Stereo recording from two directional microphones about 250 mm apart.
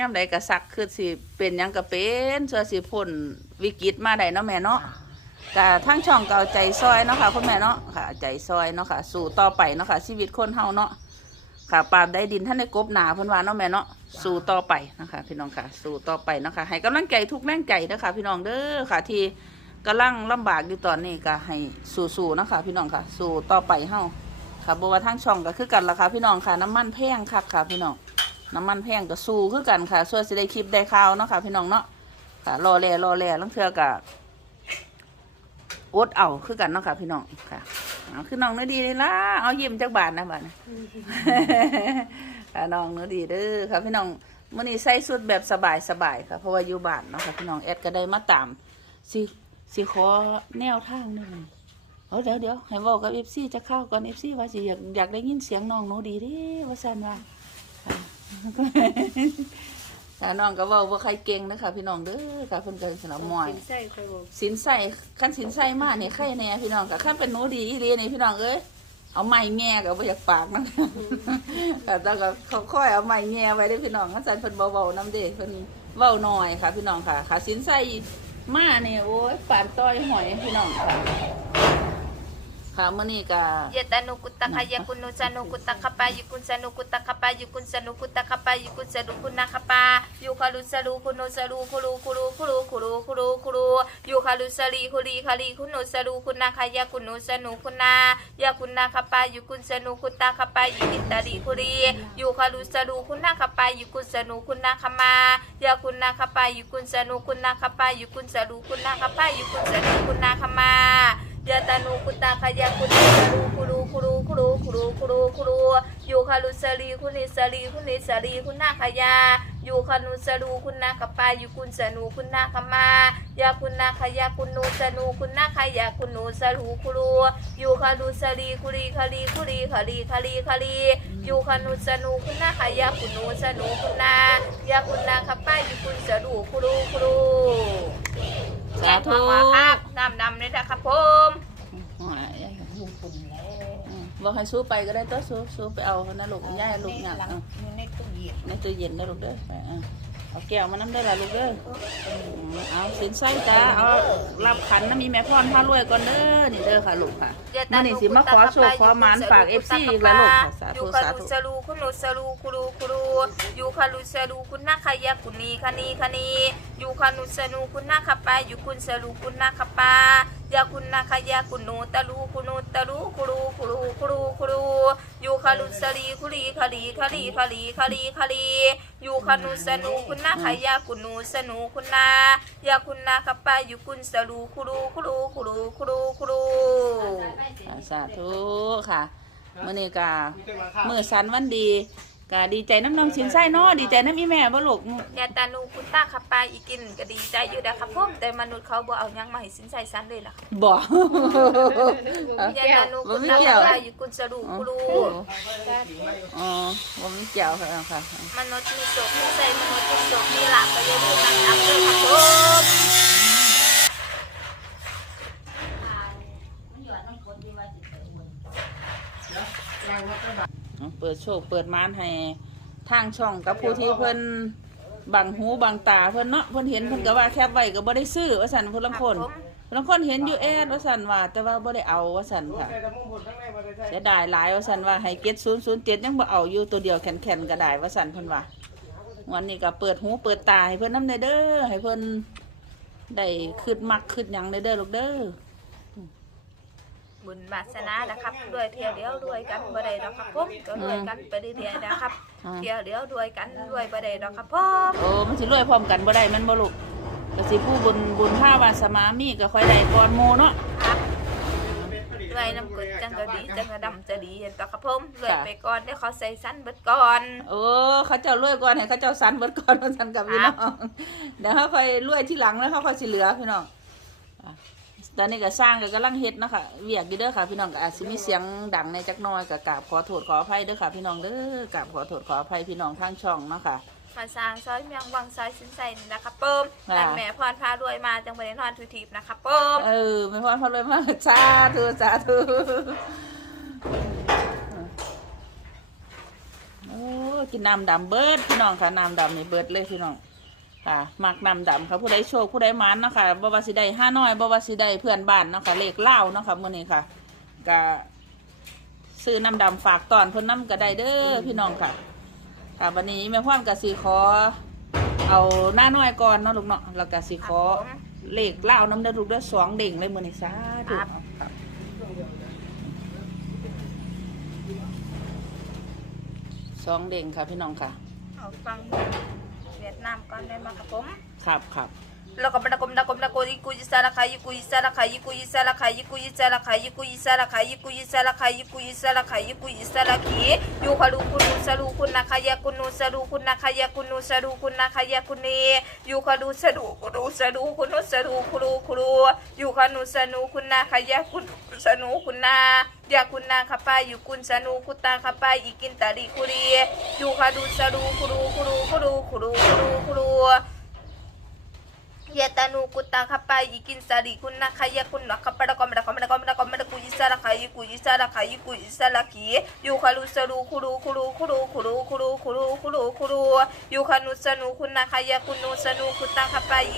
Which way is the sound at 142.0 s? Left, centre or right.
Right.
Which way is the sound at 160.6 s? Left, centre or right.
Right.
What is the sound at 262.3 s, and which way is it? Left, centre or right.
Speech, centre.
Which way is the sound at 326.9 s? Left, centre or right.
Right.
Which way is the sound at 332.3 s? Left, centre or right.
Centre.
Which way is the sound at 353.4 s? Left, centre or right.
Centre.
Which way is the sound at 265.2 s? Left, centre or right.
Centre.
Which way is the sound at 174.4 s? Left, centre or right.
Centre.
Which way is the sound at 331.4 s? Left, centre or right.
Right.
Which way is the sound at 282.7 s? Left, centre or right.
Centre.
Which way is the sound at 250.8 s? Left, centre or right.
Centre.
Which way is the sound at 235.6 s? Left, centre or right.
Right.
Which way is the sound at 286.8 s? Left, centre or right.
Right.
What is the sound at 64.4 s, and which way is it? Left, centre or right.
A woman's voice, centre.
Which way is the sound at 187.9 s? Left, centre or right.
Right.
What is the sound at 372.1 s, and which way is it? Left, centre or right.
A woman's voice, centre.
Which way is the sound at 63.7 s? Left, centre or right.
Left.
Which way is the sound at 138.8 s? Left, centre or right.
Right.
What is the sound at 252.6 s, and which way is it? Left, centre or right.
A woman's voice, centre.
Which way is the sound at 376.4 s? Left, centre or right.
Centre.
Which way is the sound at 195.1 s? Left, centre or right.
Centre.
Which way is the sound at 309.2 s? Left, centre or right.
Right.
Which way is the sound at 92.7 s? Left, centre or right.
Centre.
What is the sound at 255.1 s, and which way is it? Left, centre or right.
A woman's voice, centre.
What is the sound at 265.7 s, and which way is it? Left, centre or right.
A woman's voice, centre.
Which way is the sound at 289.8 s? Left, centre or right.
Right.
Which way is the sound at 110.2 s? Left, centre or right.
Centre.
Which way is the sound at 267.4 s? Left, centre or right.
Right.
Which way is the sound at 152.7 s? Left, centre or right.
Right.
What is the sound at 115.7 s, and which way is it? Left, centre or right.
A woman's voice, centre.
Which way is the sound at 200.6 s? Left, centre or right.
Right.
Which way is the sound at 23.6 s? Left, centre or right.
Centre.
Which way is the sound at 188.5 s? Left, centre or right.
Centre.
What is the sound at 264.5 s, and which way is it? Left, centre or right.
A woman's voice, centre.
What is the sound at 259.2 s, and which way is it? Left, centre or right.
A woman's voice, right.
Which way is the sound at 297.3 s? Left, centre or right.
Right.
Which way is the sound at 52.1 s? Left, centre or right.
Right.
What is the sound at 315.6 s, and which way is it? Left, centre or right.
A woman's voice, right.